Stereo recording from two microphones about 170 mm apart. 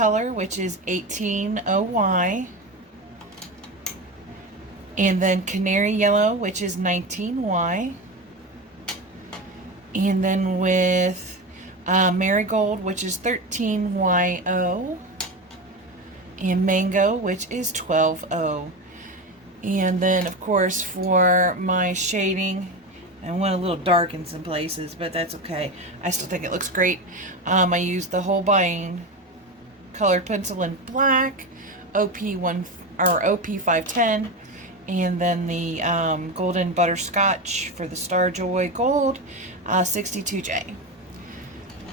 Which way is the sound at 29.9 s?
40° right (ahead or behind).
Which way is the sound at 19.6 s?
50° right (ahead or behind).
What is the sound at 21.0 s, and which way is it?
Speech, 50° right (ahead or behind).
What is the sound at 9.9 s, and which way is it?
Speech, 50° right (ahead or behind).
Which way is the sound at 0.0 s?
45° right (ahead or behind).